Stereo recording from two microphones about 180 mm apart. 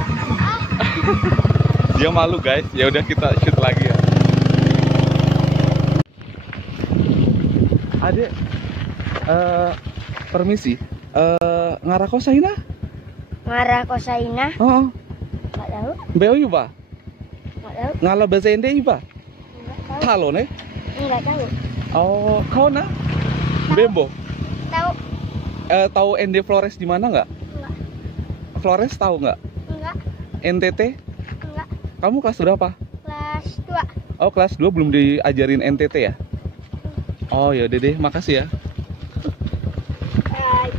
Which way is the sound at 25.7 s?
50° right (ahead or behind).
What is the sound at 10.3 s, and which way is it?
Speech, 55° right (ahead or behind).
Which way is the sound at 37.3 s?
65° right (ahead or behind).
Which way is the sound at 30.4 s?
60° right (ahead or behind).